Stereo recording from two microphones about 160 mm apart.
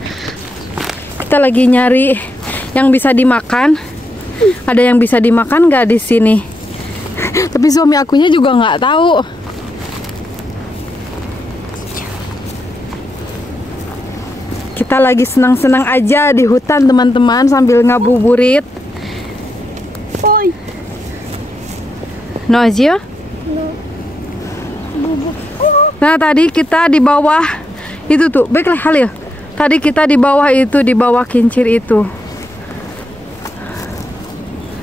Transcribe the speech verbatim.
Kita lagi nyari yang bisa dimakan. Ada yang bisa dimakan nggak di sini? Tapi suami akunya juga nggak tahu. Kita lagi senang-senang aja di hutan teman-teman sambil ngabuburit. Oi. No aja? No. Nah tadi kita di bawah itu tuh, baiklah Halil. Tadi kita di bawah itu, di bawah kincir itu.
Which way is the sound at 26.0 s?
10° left (ahead or behind).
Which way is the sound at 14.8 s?
15° left (ahead or behind).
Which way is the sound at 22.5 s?
Centre (ahead or behind).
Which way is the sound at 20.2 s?
65° right (ahead or behind).